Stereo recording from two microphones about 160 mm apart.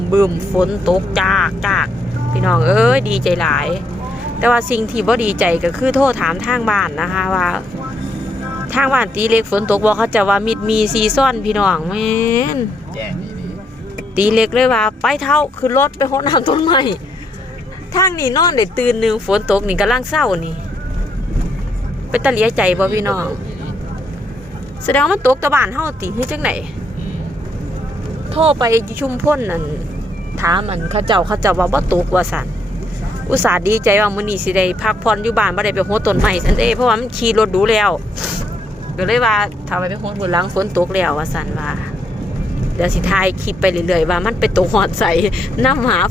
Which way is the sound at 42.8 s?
5° right (ahead or behind).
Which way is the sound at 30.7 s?
40° right (ahead or behind).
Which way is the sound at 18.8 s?
5° left (ahead or behind).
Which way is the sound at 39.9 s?
30° right (ahead or behind).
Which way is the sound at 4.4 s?
10° right (ahead or behind).